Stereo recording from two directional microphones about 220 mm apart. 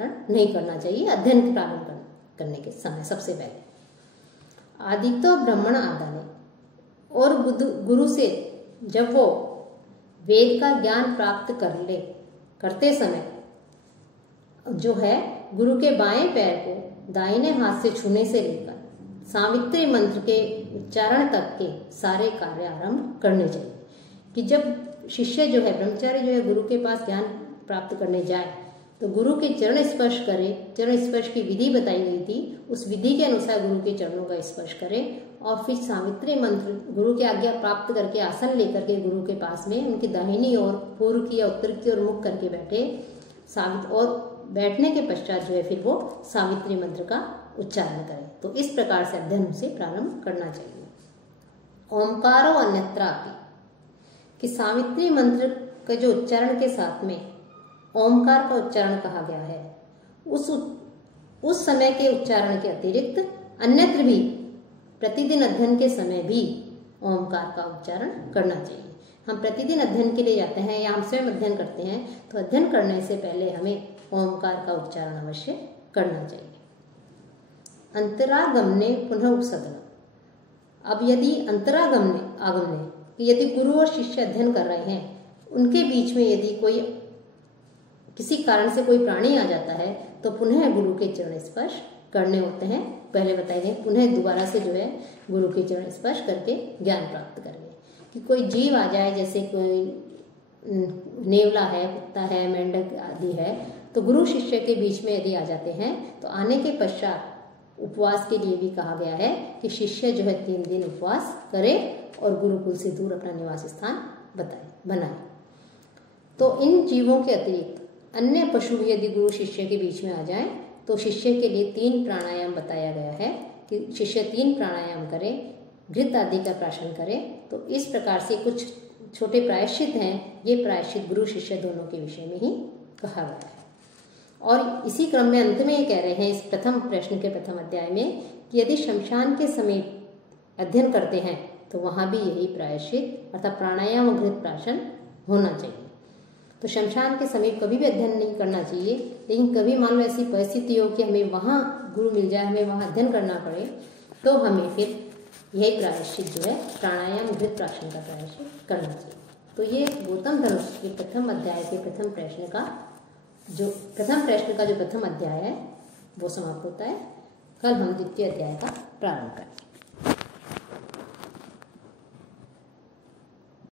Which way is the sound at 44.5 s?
45° left (ahead or behind).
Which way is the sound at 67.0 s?
45° left (ahead or behind).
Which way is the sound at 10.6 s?
45° left (ahead or behind).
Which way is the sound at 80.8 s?
50° left (ahead or behind).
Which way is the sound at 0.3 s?
45° left (ahead or behind).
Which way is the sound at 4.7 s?
45° left (ahead or behind).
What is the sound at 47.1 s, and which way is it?
A woman's voice, 45° left (ahead or behind).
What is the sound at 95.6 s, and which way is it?
A woman's voice, 45° left (ahead or behind).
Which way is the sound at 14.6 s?
45° left (ahead or behind).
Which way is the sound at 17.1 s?
45° left (ahead or behind).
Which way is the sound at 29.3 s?
45° left (ahead or behind).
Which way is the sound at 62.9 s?
45° left (ahead or behind).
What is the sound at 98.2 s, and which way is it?
A woman's voice, 45° left (ahead or behind).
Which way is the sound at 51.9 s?
45° left (ahead or behind).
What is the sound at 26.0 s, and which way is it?
A woman's voice, 45° left (ahead or behind).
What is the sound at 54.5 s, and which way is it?
A woman's voice, 45° left (ahead or behind).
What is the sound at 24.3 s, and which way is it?
A woman's voice, 45° left (ahead or behind).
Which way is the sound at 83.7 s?
45° left (ahead or behind).